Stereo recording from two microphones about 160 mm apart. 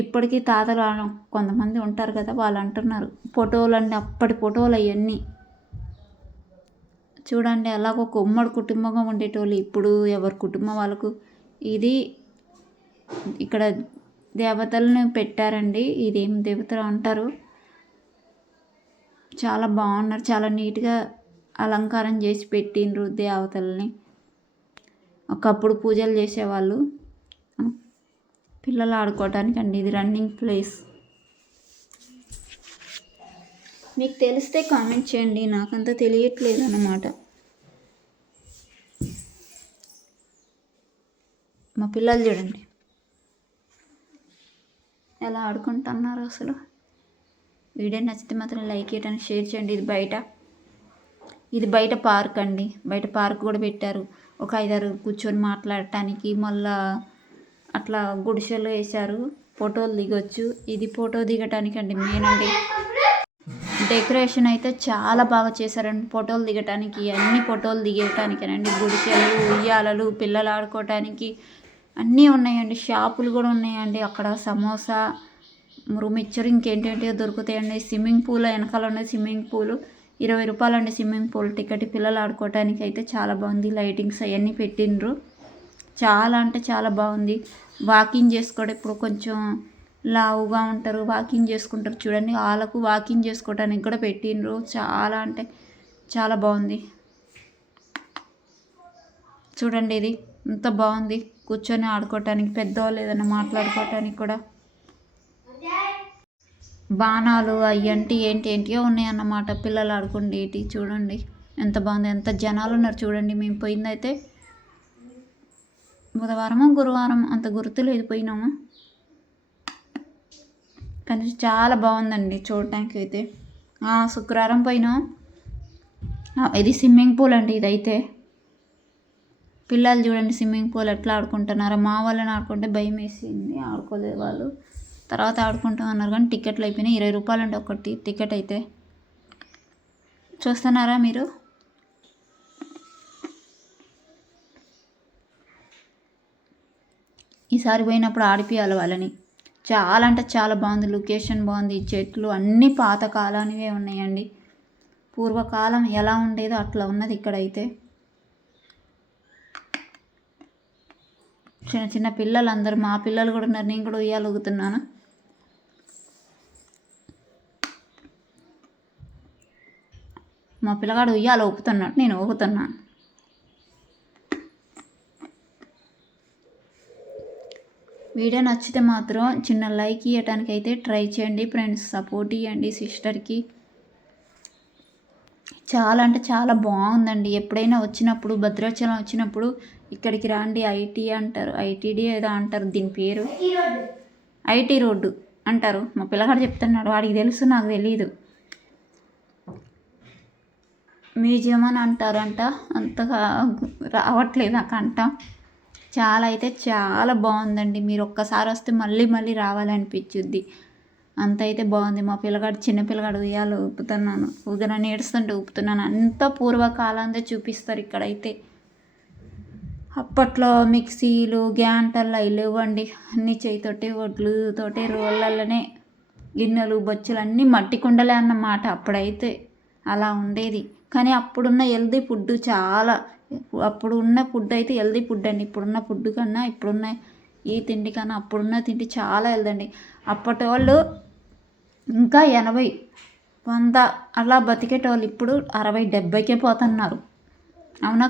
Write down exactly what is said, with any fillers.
ఇప్పటికీ తాతలు కొంతమంది ఉంటారు కదా, వాళ్ళు అంటున్నారు ఫోటోలు అంటే అప్పటి ఫోటోలు అవన్నీ చూడండి. అలాగ ఒక ఉమ్మడి కుటుంబంగా ఉండేటోళ్ళు. ఇప్పుడు ఎవరి కుటుంబం వాళ్ళకు. ఇది ఇక్కడ దేవతలను పెట్టారండి. ఇదేం దేవతలు అంటారు. చాలా బాగున్నారు, చాలా నీట్గా అలంకారం చేసి పెట్టిండ్రు దేవతల్ని. ఒకప్పుడు పూజలు చేసేవాళ్ళు. పిల్లలు ఆడుకోవటానికి అండి ఇది రన్నింగ్ ప్లేస్. మీకు తెలిస్తే కామెంట్ చేయండి, నాకంత తెలియట్లేదు అన్నమాట. మా పిల్లలు చూడండి ఎలా ఆడుకుంటున్నారు అసలు. వీడియో నచ్చితే మాత్రం లైక్ చేయడానికి, షేర్ చేయండి. ఇది బయట ఇది బయట పార్క్ అండి. బయట పార్క్ కూడా పెట్టారు. ఒక ఐదారు కూర్చొని మాట్లాడటానికి. మళ్ళా అట్లా గుడిసెలు వేశారు, ఫోటోలు దిగొచ్చు. ఇది ఫోటో దిగటానికి అండి మెయిన్ అండి. డెకరేషన్ అయితే చాలా బాగా చేశారండి ఫోటోలు దిగటానికి. అన్ని ఫోటోలు దిగటానికేనండి. గుడిసెలు, ఉయ్యాలలు, పిల్లలు ఆడుకోవటానికి అన్నీ ఉన్నాయండి. షాపులు కూడా ఉన్నాయండి అక్కడ. సమోసా, మిక్చర్, ఇంకేంటంటే దొరుకుతాయండి. స్విమ్మింగ్ పూల్ వెనకాల ఉన్నాయి. స్విమ్మింగ్ పూల్ ఇరవై రూపాయలు అండి స్విమ్మింగ్ పూల్ టికెట్. పిల్లలు ఆడుకోవటానికి అయితే చాలా బాగుంది. లైటింగ్స్ అవన్నీ పెట్టిండ్రు. చాలా అంటే చాలా బాగుంది. వాకింగ్ చేసుకోవడం, ఇప్పుడు కొంచెం లావుగా ఉంటారు, వాకింగ్ చేసుకుంటారు చూడండి, వాళ్ళకు వాకింగ్ చేసుకోవడానికి కూడా పెట్టిండ్రు. చాలా అంటే చాలా బాగుంది చూడండి. ఇది ఎంత బాగుంది కూర్చొని ఆడుకోవటానికి, పెద్దవాళ్ళు ఏదైనా మాట్లాడుకోవటానికి కూడా. బాణాలు అయ్యంటి ఏంటి ఏంటియో ఉన్నాయన్నమాట పిల్లలు ఆడుకుండేటి. చూడండి ఎంత బాగుంది, ఎంత జనాలు ఉన్నారు చూడండి. మేము పోయిందైతే బుధవారమో గురువారం అంత గుర్తులేదు పోయినాము, కానీ చాలా బాగుందండి చూడటానికి అయితే. శుక్రవారం పోయినాం. ఇది స్విమ్మింగ్ పూల్ అండి. ఇదైతే పిల్లలు చూడండి స్విమ్మింగ్ పూల్ ఎట్లా ఆడుకుంటున్నారు. మా వాళ్ళని ఆడుకుంటే భయం వేసింది, ఆడుకోలేదు వాళ్ళు. తర్వాత ఆడుకుంటాం అన్నారు కానీ టికెట్లు అయిపోయినాయి. ఇరవై రూపాయలు అండి ఒకటి టికెట్ అయితే. చూస్తున్నారా మీరు? ఈసారి పోయినప్పుడు ఆడిపియాలి వాళ్ళని. చాలా అంటే చాలా బాగుంది. లొకేషన్ బాగుంది. చెట్లు అన్నీ పాత కాలానివే ఉన్నాయండి. పూర్వకాలం ఎలా ఉండేదో అట్లా ఉన్నది ఇక్కడైతే. చిన్న చిన్న పిల్లలు అందరూ, మా పిల్లలు కూడా ఉన్నారు. నేను కూడా ఉయ్యాలుగుతున్నాను. మా పిల్లగాడు ఉయ్యాలు ఊపుతున్నాడు, నేను ఊపుతున్నాను. వీడియో నచ్చితే మాత్రం చిన్న లైక్ ఇవ్వటానికి అయితే ట్రై చేయండి ఫ్రెండ్స్. సపోర్ట్ ఇవ్వండి సిస్టర్కి. చాలా అంటే చాలా బాగుందండి. ఎప్పుడైనా వచ్చినప్పుడు, భద్రాచలం వచ్చినప్పుడు ఇక్కడికి రండి. ఐటీ అంటారు, ఐటీడీ ఏదో అంటారు దీని పేరు, ఐటీ రోడ్డు అంటారు. మా పిల్లగాడు చెప్తున్నాడు, వాడికి తెలుసు నాకు తెలీదు. మ్యూజియం అని అంటారంట, అంతగా రావట్లేదు నాకు అంట. చాలా అయితే చాలా బాగుందండి. మీరు ఒక్కసారి వస్తే మళ్ళీ మళ్ళీ రావాలనిపించుద్ది. అంత అయితే బాగుంది. మా పిల్లగాడు, చిన్న పిల్లగాడు ఉయ్యాలు ఊపుతున్నాను, ఊగనని ఏడుస్తుంటే ఊపుతున్నాను. అంతా పూర్వకాలంతో చూపిస్తారు ఇక్కడైతే. అప్పట్లో మిక్సీలు, గ్యాంటర్లు అవి లేవండి. అన్నీ చేయితోటే, వడ్లు తోటే, రోళ్ళలోనే గిన్నెలు, బొచ్చులు అన్నీ మట్టి కుండలే అన్నమాట అప్పుడైతే. అలా ఉండేది. కానీ అప్పుడున్న హెల్దీ ఫుడ్ చాలా, అప్పుడు ఉన్న ఫుడ్ అయితే హెల్దీ ఫుడ్ అండి. ఇప్పుడున్న ఫుడ్ కన్నా, ఇప్పుడున్న ఈ తిండి కన్నా అప్పుడున్న తిండి చాలా హెల్దీ అండి. అప్పటి వాళ్ళు ఇంకా ఎనభై వంద అలా బతికేటోళ్ళు ఇప్పుడు అరవై డెబ్బైకే పోతున్నారు. అవునా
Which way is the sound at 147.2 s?
10° right (ahead or behind).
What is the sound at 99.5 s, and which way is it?
A woman's voice, 5° right (ahead or behind).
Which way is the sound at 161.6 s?
10° right (ahead or behind).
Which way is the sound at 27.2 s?
10° right (ahead or behind).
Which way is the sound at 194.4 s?
10° right (ahead or behind).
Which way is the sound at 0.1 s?
10° right (ahead or behind).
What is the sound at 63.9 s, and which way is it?
A woman's voice, 10° right (ahead or behind).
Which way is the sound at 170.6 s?
10° right (ahead or behind).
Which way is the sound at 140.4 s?
5° right (ahead or behind).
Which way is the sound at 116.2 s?
5° right (ahead or behind).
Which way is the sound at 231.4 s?
20° right (ahead or behind).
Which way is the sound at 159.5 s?
15° right (ahead or behind).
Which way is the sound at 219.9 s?
20° right (ahead or behind).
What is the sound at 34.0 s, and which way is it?
A woman's voice, 75° right (ahead or behind).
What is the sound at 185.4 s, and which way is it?
A woman's voice, 15° right (ahead or behind).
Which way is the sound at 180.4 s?
10° right (ahead or behind).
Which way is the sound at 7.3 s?
5° right (ahead or behind).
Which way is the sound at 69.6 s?
5° right (ahead or behind).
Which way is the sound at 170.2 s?
15° right (ahead or behind).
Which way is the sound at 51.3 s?
10° right (ahead or behind).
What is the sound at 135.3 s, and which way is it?
A woman's voice, 5° right (ahead or behind).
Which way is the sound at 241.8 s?
20° right (ahead or behind).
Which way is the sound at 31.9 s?
35° right (ahead or behind).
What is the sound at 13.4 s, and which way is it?
A woman's voice, 5° right (ahead or behind).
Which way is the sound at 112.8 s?
Centre (ahead or behind).